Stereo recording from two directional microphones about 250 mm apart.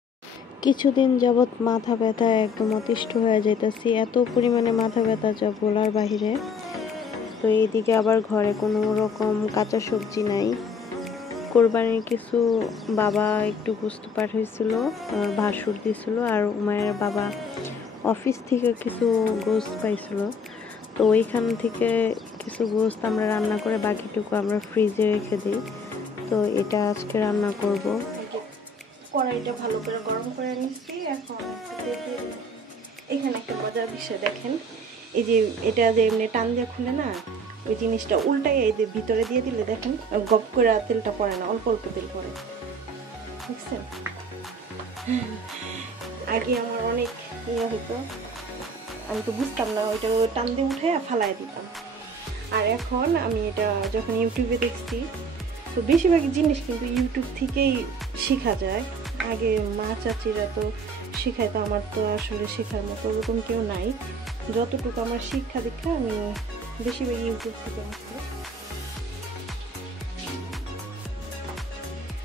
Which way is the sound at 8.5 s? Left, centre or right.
Centre.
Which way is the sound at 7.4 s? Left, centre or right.
Centre.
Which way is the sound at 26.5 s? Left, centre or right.
Centre.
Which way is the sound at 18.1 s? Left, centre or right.
Centre.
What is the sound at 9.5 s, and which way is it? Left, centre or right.
Speech, centre.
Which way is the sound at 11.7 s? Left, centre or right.
Centre.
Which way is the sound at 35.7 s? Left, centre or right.
Right.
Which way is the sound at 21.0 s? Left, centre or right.
Centre.